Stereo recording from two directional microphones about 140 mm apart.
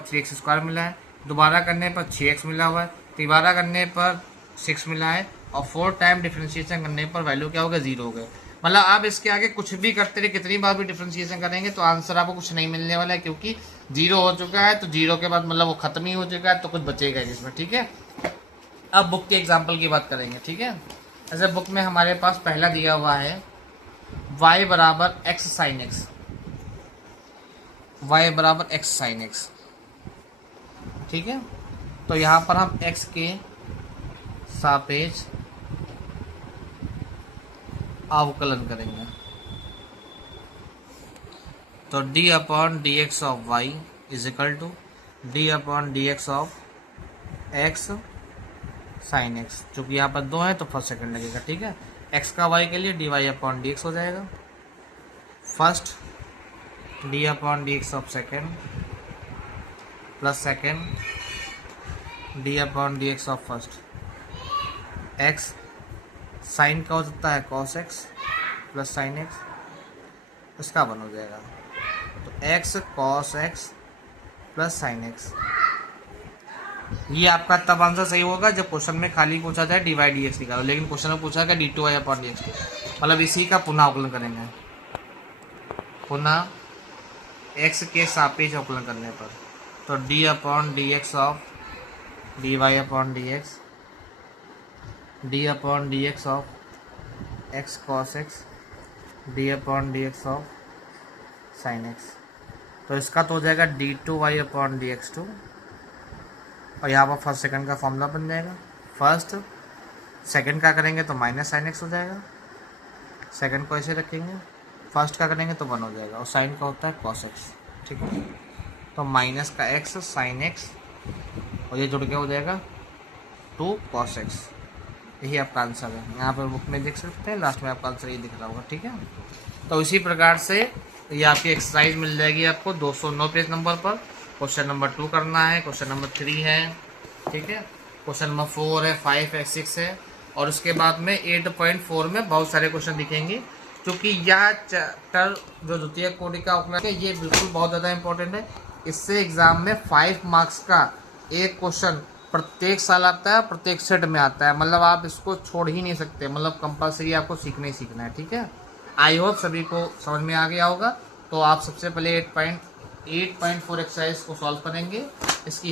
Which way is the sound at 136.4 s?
5° right (ahead or behind).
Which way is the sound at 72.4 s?
30° left (ahead or behind).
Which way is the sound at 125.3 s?
5° left (ahead or behind).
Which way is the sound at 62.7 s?
30° left (ahead or behind).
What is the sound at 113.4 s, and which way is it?
Speech, 20° left (ahead or behind).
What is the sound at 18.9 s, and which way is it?
A man's voice, 15° left (ahead or behind).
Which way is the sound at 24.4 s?
15° left (ahead or behind).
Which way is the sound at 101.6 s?
20° left (ahead or behind).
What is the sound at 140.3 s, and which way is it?
Speech, centre (ahead or behind).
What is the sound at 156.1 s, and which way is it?
A man's voice, 5° left (ahead or behind).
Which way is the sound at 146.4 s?
5° left (ahead or behind).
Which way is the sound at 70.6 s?
30° left (ahead or behind).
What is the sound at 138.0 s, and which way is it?
Speech, 15° right (ahead or behind).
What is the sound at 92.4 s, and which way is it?
Speech, 40° left (ahead or behind).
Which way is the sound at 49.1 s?
35° left (ahead or behind).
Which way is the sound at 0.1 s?
10° left (ahead or behind).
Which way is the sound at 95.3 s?
30° left (ahead or behind).